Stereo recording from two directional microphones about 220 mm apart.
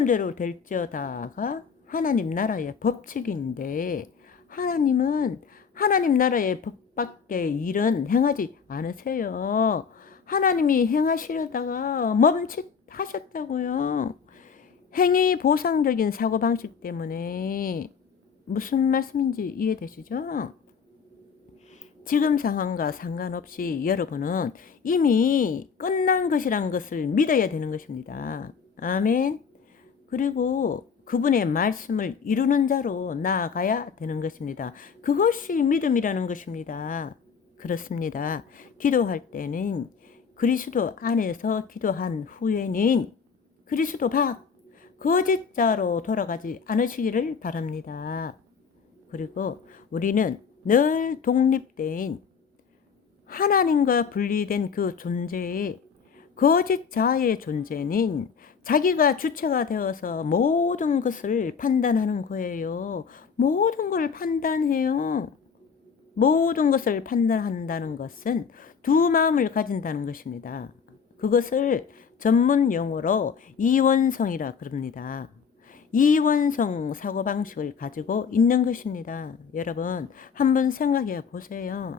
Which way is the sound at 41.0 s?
40° left (ahead or behind).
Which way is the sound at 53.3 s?
40° left (ahead or behind).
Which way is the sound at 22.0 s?
40° left (ahead or behind).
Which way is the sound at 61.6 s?
35° left (ahead or behind).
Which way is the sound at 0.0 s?
35° left (ahead or behind).